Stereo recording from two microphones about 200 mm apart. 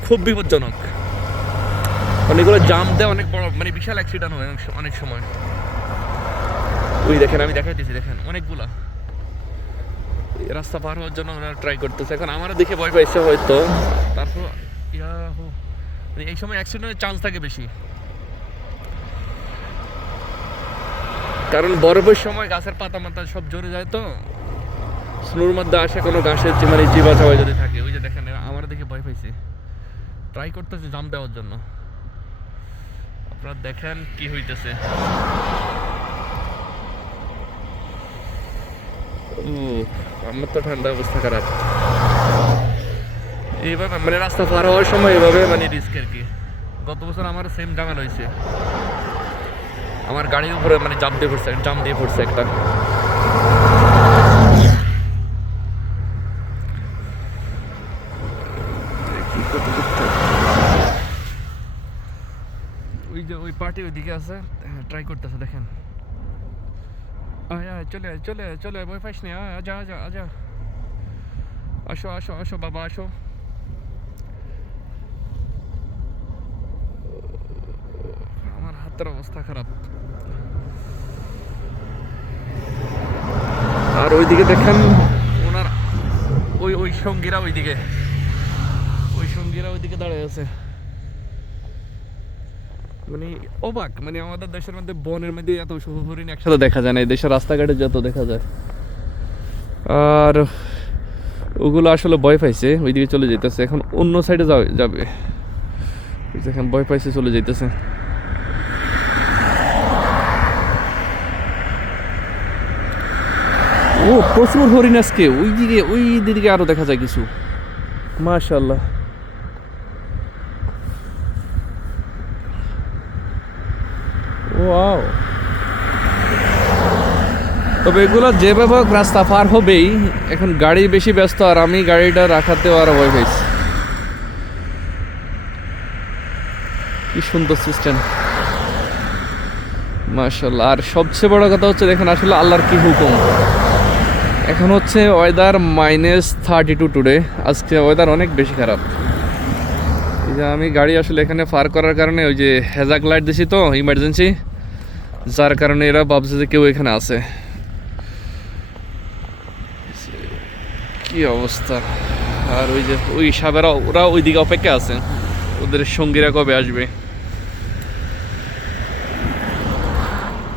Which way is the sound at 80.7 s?
10° left (ahead or behind).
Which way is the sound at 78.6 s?
10° left (ahead or behind).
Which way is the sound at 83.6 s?
5° left (ahead or behind).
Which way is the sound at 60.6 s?
25° right (ahead or behind).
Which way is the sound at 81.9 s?
35° right (ahead or behind).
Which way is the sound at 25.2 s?
5° left (ahead or behind).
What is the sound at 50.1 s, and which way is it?
Speech, 5° left (ahead or behind).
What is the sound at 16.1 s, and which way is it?
Speech, 10° left (ahead or behind).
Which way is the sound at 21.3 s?
5° left (ahead or behind).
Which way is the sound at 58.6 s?
15° left (ahead or behind).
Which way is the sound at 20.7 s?
15° left (ahead or behind).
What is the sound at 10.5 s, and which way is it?
Speech, 5° left (ahead or behind).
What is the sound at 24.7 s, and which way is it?
Vehicle, 25° left (ahead or behind).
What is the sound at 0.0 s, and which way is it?
Speech, 10° left (ahead or behind).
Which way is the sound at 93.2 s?
10° left (ahead or behind).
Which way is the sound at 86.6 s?
10° left (ahead or behind).